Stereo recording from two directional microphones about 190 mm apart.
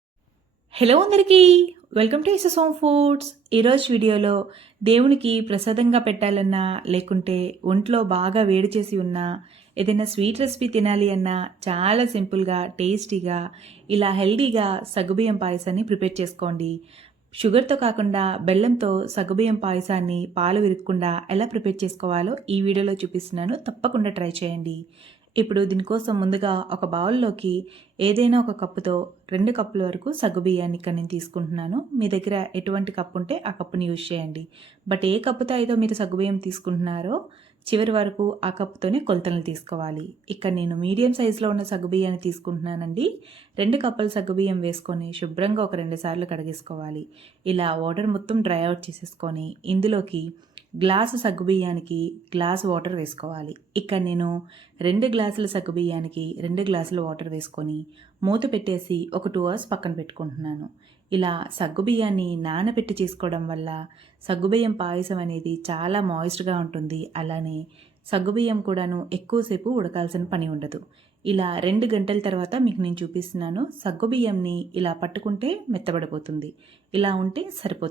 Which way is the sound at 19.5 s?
35° right (ahead or behind).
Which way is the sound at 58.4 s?
25° right (ahead or behind).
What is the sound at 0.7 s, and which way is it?
A woman's voice, 30° right (ahead or behind).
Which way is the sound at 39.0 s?
30° right (ahead or behind).